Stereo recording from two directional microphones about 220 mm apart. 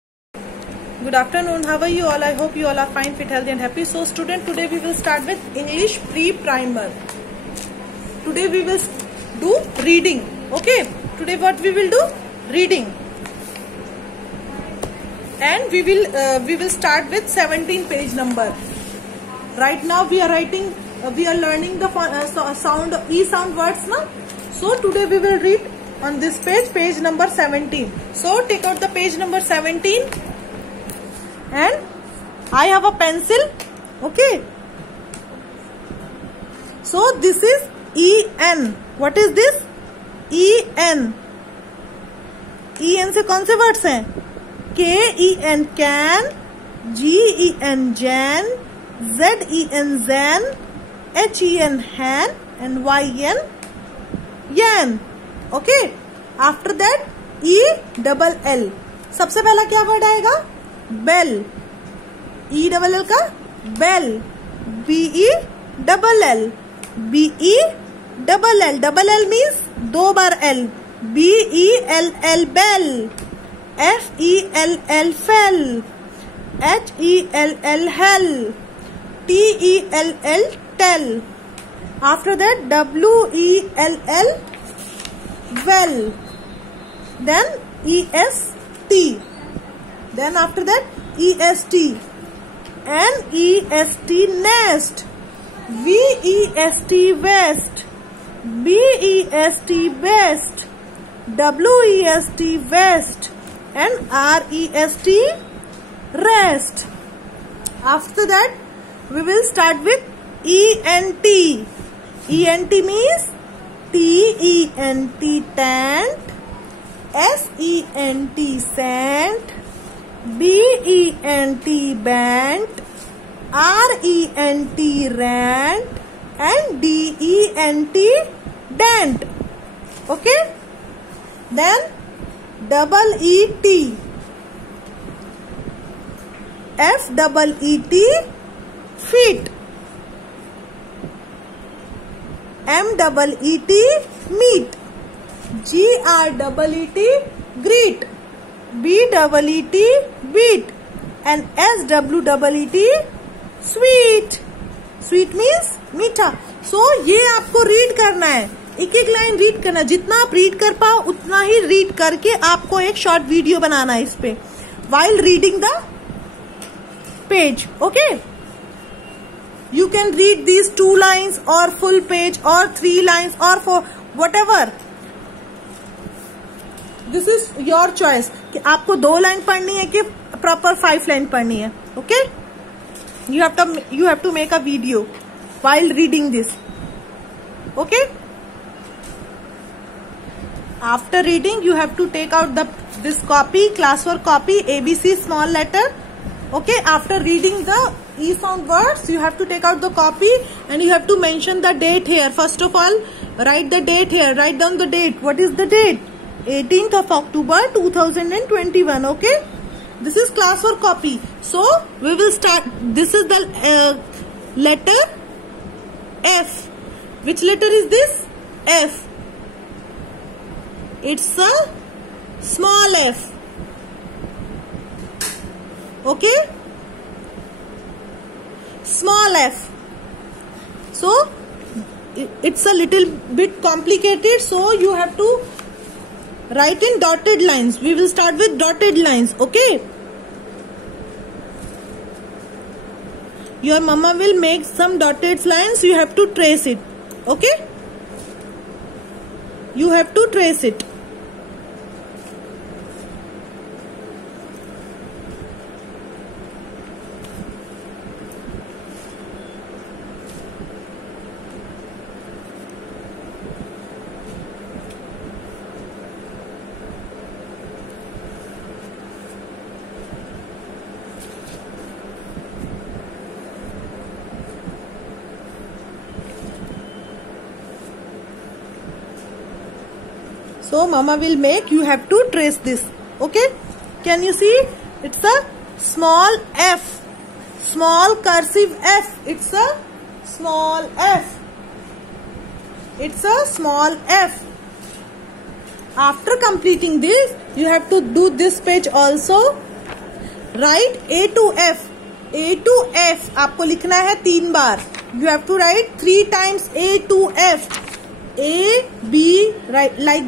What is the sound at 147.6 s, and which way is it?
A woman's voice, 15° right (ahead or behind).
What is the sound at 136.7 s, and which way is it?
Speech, 10° right (ahead or behind).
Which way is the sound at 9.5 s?
5° right (ahead or behind).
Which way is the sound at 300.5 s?
15° right (ahead or behind).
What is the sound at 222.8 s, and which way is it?
Speech, 80° right.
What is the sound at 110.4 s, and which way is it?
A woman's voice, 5° right (ahead or behind).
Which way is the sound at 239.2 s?
35° right (ahead or behind).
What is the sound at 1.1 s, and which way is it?
Speech, 10° right (ahead or behind).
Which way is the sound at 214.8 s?
30° right (ahead or behind).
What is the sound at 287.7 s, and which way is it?
A woman's voice, 5° right (ahead or behind).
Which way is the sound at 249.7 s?
30° right (ahead or behind).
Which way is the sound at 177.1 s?
20° right (ahead or behind).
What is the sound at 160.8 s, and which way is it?
A woman's voice, 5° right (ahead or behind).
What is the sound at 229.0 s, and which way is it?
A woman's voice, 20° right (ahead or behind).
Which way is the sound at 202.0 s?
20° right (ahead or behind).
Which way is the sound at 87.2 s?
10° right (ahead or behind).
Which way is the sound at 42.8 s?
5° right (ahead or behind).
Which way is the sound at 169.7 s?
15° right (ahead or behind).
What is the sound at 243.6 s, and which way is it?
A woman's voice, 30° right (ahead or behind).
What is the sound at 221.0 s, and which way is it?
A woman's voice, 90° right.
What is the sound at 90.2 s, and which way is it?
A woman's voice, 15° right (ahead or behind).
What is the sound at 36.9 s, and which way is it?
A woman's voice, 15° right (ahead or behind).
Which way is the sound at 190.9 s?
Centre (ahead or behind).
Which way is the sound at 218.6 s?
25° right (ahead or behind).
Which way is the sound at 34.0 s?
10° right (ahead or behind).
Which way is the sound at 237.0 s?
25° right (ahead or behind).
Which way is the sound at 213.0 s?
35° right (ahead or behind).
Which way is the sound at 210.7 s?
20° right (ahead or behind).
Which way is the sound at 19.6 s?
10° right (ahead or behind).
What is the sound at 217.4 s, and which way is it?
A woman's voice, 30° right (ahead or behind).